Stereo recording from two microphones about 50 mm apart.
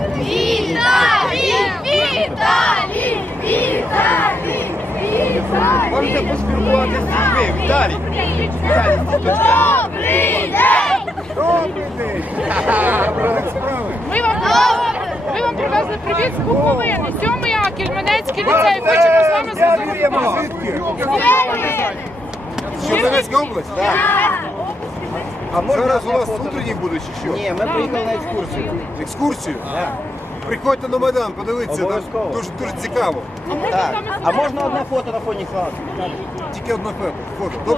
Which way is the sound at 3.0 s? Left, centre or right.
Left.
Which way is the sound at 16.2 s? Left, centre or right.
Left.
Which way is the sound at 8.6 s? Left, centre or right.
Left.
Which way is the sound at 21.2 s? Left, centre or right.
Left.